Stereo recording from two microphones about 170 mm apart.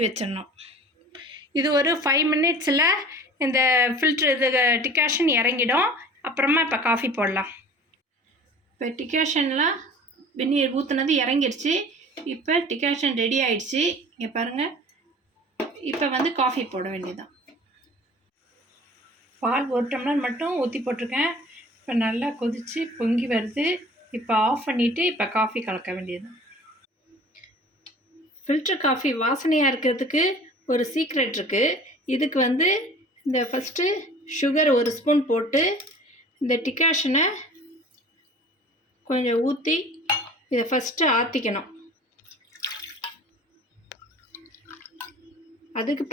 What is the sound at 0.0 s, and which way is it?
Speech, 40° right (ahead or behind).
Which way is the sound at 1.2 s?
25° right (ahead or behind).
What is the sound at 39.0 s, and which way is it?
Speech, 40° left (ahead or behind).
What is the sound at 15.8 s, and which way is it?
Speech, 40° right (ahead or behind).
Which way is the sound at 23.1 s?
10° right (ahead or behind).